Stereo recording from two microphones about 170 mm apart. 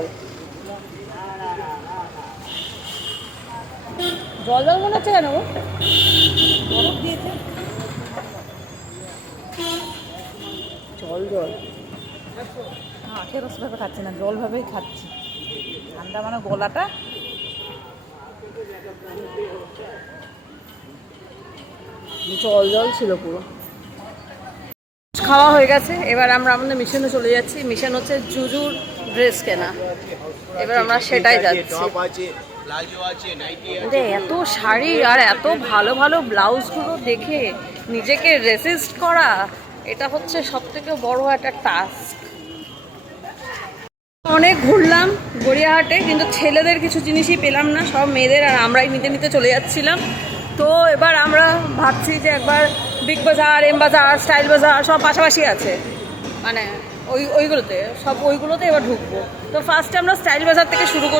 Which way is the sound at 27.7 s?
5° right (ahead or behind).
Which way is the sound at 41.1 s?
5° left (ahead or behind).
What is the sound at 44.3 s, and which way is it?
A woman's voice, 10° left (ahead or behind).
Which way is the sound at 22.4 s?
20° left (ahead or behind).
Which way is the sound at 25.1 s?
10° left (ahead or behind).